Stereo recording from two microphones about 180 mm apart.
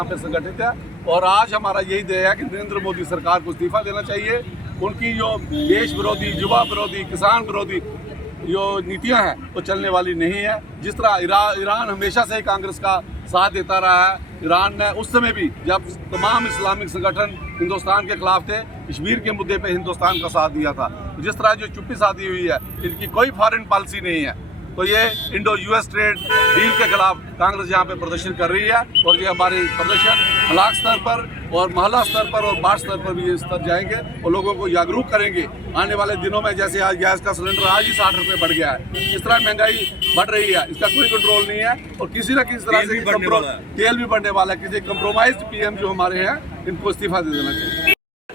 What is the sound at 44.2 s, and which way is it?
Speech, 25° right (ahead or behind).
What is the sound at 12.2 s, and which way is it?
Speech, 25° right (ahead or behind).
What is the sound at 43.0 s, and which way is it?
A man's voice, 90° right.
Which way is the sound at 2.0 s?
25° right (ahead or behind).